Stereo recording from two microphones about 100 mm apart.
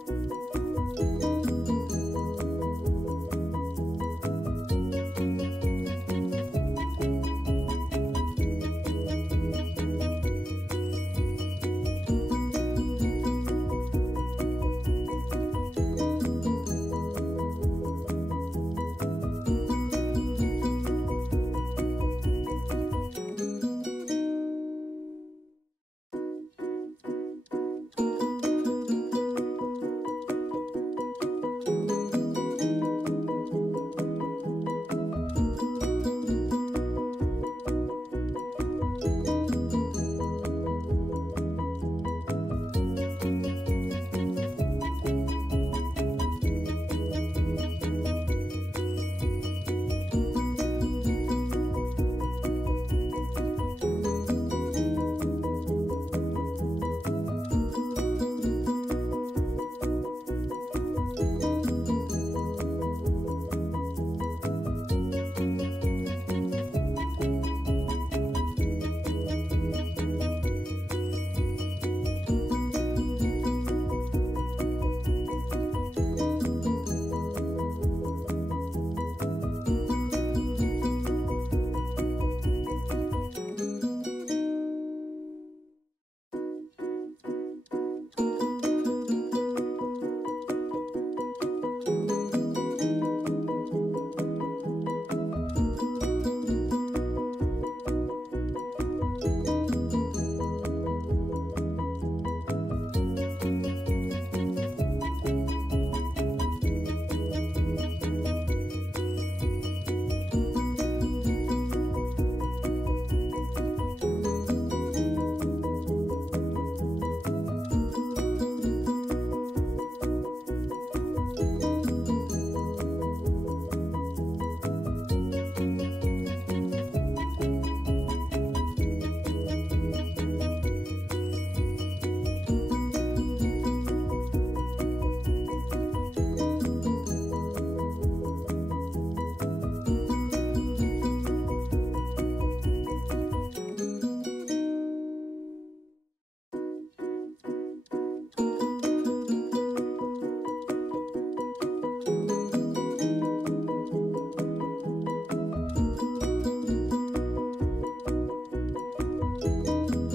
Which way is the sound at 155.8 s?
Centre (ahead or behind).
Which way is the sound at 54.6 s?
Centre (ahead or behind).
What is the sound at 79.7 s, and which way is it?
Music, 5° right (ahead or behind).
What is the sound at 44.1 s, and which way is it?
Music, centre (ahead or behind).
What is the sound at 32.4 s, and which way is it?
Music, centre (ahead or behind).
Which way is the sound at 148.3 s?
10° right (ahead or behind).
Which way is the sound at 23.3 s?
5° right (ahead or behind).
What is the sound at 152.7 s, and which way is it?
Music, centre (ahead or behind).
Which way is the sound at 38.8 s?
Centre (ahead or behind).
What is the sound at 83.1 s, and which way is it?
Music, 5° right (ahead or behind).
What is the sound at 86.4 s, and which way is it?
Music, 20° left (ahead or behind).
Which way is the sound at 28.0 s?
5° right (ahead or behind).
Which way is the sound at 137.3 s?
Centre (ahead or behind).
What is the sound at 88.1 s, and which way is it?
Music, 10° right (ahead or behind).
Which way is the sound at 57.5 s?
5° right (ahead or behind).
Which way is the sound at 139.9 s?
Centre (ahead or behind).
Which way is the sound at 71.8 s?
5° right (ahead or behind).